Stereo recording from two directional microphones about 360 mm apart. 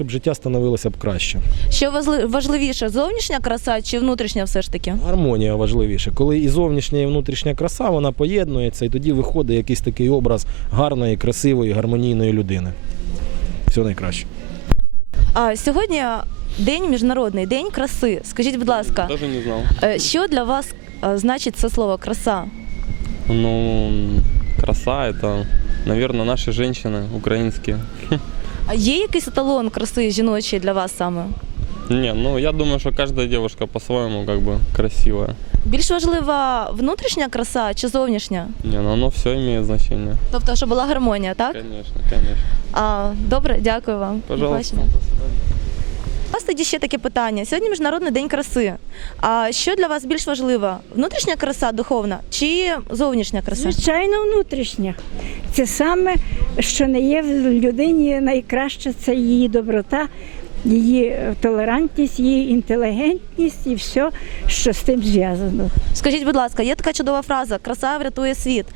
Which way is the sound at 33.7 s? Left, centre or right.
Right.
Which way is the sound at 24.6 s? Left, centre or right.
Centre.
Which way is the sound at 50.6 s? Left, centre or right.
Centre.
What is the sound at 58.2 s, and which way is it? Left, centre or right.
Speech, centre.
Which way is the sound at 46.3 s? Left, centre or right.
Centre.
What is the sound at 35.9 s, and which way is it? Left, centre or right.
Speech, centre.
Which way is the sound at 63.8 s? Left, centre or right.
Centre.